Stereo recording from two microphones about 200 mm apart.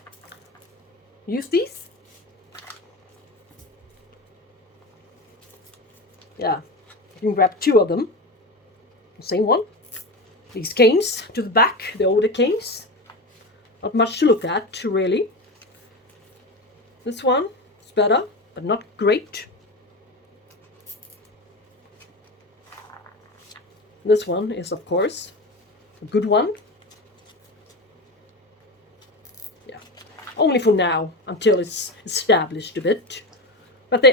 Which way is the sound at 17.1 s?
60° left (ahead or behind).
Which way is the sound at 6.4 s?
50° left (ahead or behind).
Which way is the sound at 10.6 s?
50° left (ahead or behind).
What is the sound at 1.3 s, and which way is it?
Speech, 50° left (ahead or behind).